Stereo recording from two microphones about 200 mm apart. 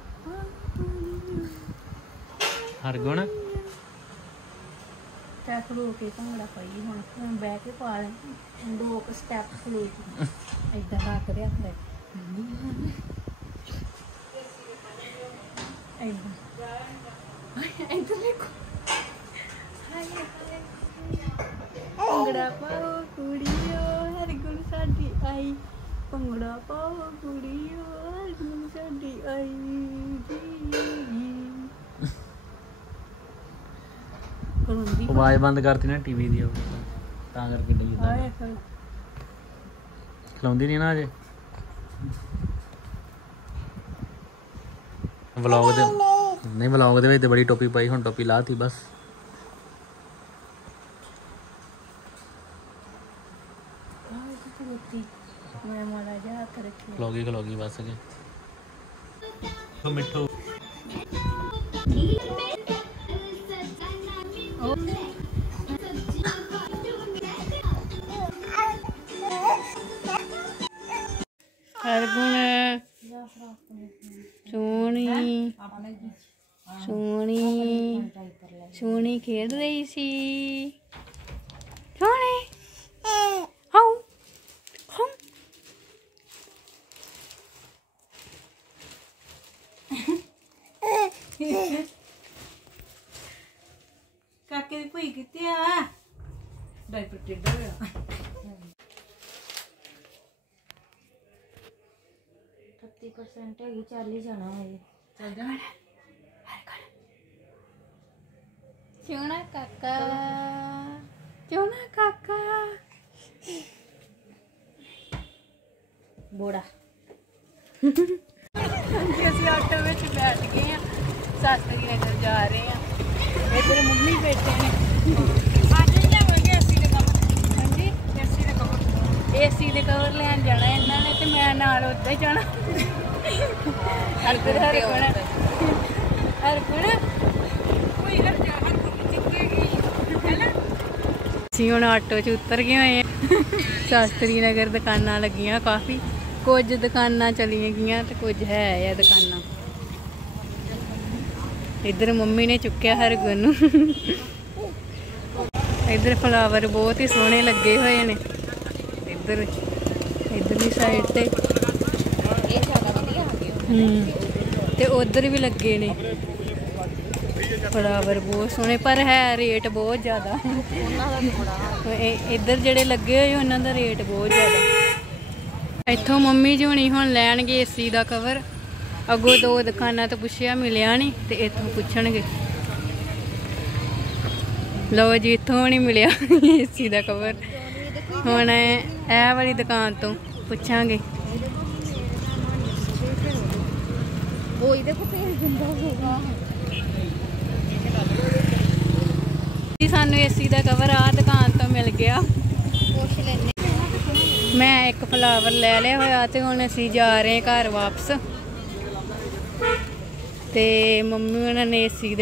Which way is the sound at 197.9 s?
55° left (ahead or behind).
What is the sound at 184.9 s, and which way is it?
Speech, 5° right (ahead or behind).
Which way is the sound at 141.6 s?
5° right (ahead or behind).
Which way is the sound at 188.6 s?
15° right (ahead or behind).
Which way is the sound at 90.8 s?
5° right (ahead or behind).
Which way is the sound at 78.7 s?
Centre (ahead or behind).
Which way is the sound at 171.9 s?
10° left (ahead or behind).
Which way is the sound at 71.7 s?
Centre (ahead or behind).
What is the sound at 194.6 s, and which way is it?
Speech, 70° right (ahead or behind).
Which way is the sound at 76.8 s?
5° right (ahead or behind).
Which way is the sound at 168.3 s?
Centre (ahead or behind).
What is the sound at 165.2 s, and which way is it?
Speech, 5° left (ahead or behind).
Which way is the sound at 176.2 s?
5° right (ahead or behind).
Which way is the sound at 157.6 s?
15° right (ahead or behind).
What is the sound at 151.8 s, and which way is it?
Speech, centre (ahead or behind).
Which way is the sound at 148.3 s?
Centre (ahead or behind).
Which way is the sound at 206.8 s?
5° right (ahead or behind).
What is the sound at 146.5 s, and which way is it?
Speech, 20° right (ahead or behind).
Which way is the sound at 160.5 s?
5° left (ahead or behind).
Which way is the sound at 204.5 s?
15° right (ahead or behind).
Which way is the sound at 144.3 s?
15° right (ahead or behind).